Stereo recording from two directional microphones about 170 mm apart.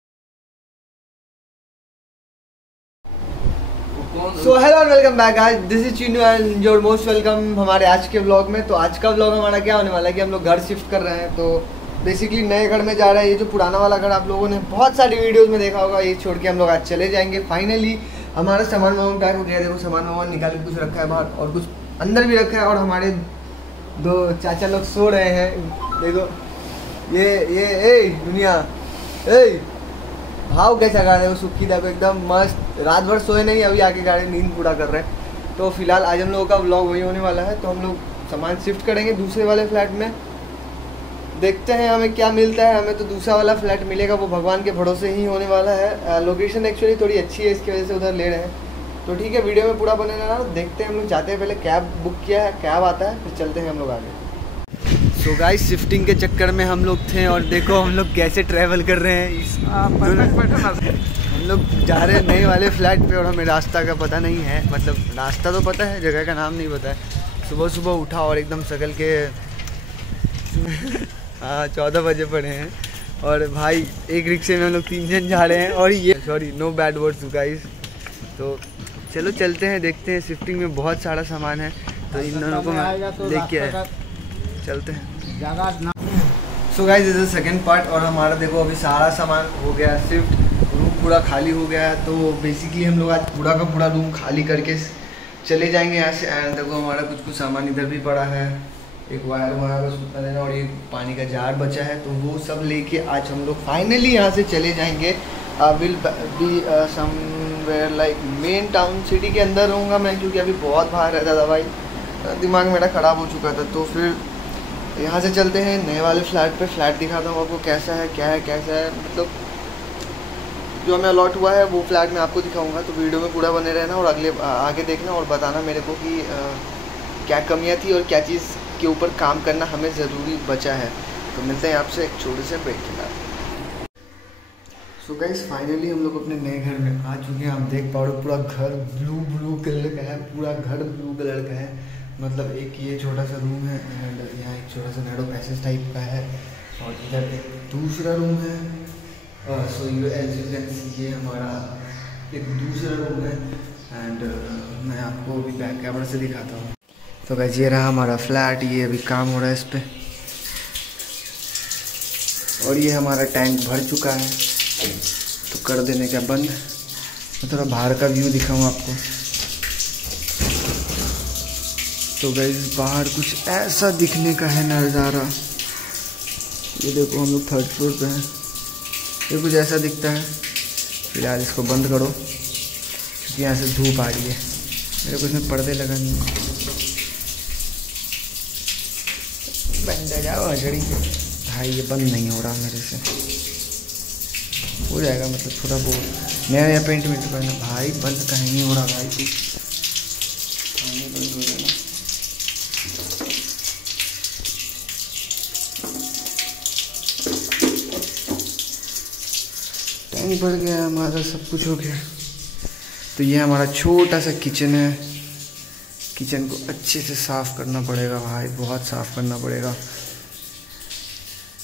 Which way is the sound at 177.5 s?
30° left (ahead or behind).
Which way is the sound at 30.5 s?
25° left (ahead or behind).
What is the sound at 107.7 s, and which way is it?
Speech, 5° right (ahead or behind).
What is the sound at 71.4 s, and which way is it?
Speech, 5° right (ahead or behind).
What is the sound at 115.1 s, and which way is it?
Speech, 5° right (ahead or behind).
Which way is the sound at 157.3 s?
Centre (ahead or behind).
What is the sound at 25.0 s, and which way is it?
Speech, 10° right (ahead or behind).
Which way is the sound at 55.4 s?
5° left (ahead or behind).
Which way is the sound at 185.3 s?
Centre (ahead or behind).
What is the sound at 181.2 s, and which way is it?
Speech, 10° right (ahead or behind).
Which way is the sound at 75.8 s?
20° right (ahead or behind).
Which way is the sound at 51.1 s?
5° right (ahead or behind).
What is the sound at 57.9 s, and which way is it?
Speech, 10° left (ahead or behind).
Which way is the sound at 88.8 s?
15° left (ahead or behind).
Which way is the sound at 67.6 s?
Centre (ahead or behind).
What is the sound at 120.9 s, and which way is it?
Speech, centre (ahead or behind).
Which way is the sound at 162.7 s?
15° right (ahead or behind).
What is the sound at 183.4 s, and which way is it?
Speech, 10° right (ahead or behind).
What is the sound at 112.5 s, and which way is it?
Speech, centre (ahead or behind).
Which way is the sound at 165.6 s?
Centre (ahead or behind).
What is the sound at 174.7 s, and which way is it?
Speech, 10° left (ahead or behind).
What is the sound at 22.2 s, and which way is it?
Speech, 5° left (ahead or behind).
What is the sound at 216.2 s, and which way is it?
Speech, 15° right (ahead or behind).